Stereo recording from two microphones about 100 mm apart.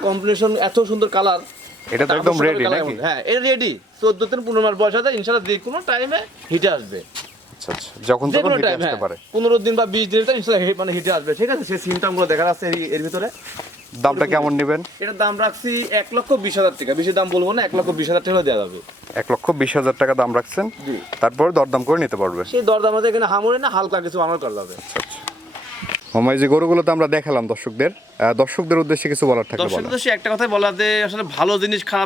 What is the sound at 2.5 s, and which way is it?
A man's voice, 40° right (ahead or behind).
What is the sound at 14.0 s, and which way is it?
Speech, 5° right (ahead or behind).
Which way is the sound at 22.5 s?
55° right (ahead or behind).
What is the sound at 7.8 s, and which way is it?
Speech, 5° right (ahead or behind).